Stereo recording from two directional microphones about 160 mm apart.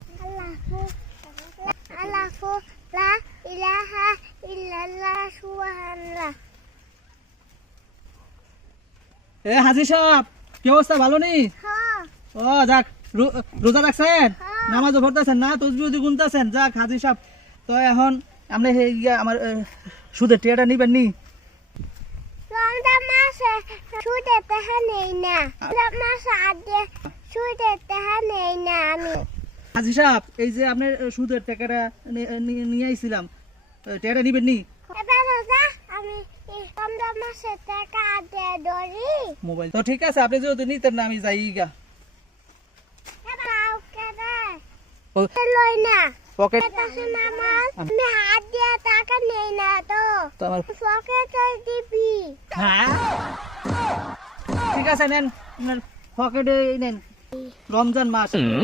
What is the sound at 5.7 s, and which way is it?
Cat, 15° right (ahead or behind).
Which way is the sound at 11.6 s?
15° right (ahead or behind).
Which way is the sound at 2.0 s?
20° right (ahead or behind).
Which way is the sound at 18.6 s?
20° right (ahead or behind).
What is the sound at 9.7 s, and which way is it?
A man's voice, 40° right (ahead or behind).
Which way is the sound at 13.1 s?
35° right (ahead or behind).